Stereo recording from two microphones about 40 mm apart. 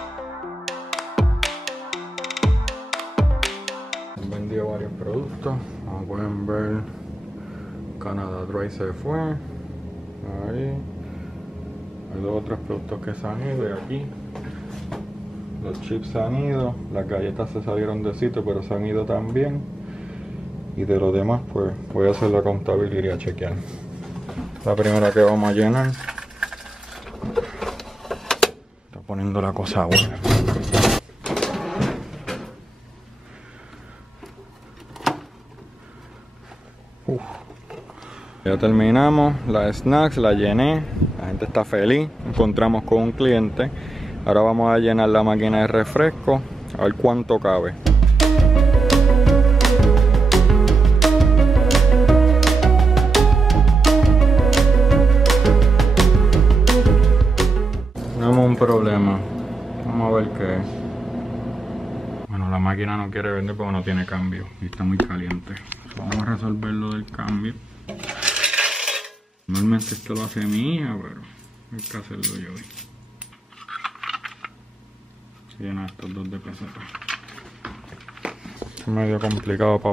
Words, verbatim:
Han vendido varios productos, como pueden ver, Canada Dry se fue, ahí, hay dos otros productos que se han ido y aquí los chips se han ido, las galletas se salieron de sitio pero se han ido también, y de lo demás pues voy a hacer la contabilidad y a chequear. La primera que vamos a llenar, está poniendo la cosa buena. Uf. Ya terminamos, las snacks la llené, la gente está feliz, encontramos con un cliente. Ahora vamos a llenar la máquina de refresco, a ver cuánto cabe. Tenemos un problema, vamos a ver qué es. Bueno, la máquina no quiere vender porque no tiene cambio y está muy caliente. Vamos a resolver lo del cambio. Normalmente esto lo hace mi hija, pero hay que hacerlo yo hoy. Llenar estos dos de pesetas. Es medio complicado para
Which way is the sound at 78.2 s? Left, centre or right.
Right.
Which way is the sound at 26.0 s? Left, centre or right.
Centre.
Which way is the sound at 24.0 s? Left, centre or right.
Centre.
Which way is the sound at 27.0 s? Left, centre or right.
Centre.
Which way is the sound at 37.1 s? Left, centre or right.
Right.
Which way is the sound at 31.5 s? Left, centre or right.
Centre.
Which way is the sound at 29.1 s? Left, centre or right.
Centre.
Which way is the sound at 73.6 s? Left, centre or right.
Centre.